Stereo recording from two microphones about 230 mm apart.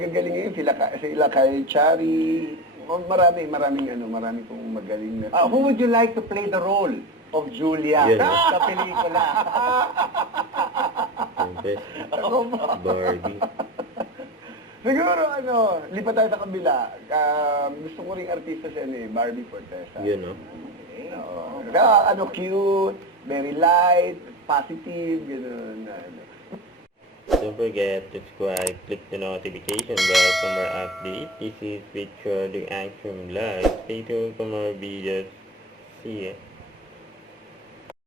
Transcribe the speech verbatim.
Gagaling ngayon sila, sila kay Chari. Marami, maraming ano, marami pong magaling na. Uh, who would you like to play the role of Julia yeah, sa pelikula? Barbie. Siguro, ano, lipat tayo sa kabila. Uh, gusto ko rin artista siya ni Barbie Fortesa. Yun, no? Okay. No. Kaya, ano, cute, very light, positive, gano'n. Don't forget to subscribe, click the notification bell for more updates. This is Victor, the Action Live. Stay tuned for more videos. See ya.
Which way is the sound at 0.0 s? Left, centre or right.
Centre.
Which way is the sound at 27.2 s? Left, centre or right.
Centre.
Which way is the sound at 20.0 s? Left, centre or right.
Right.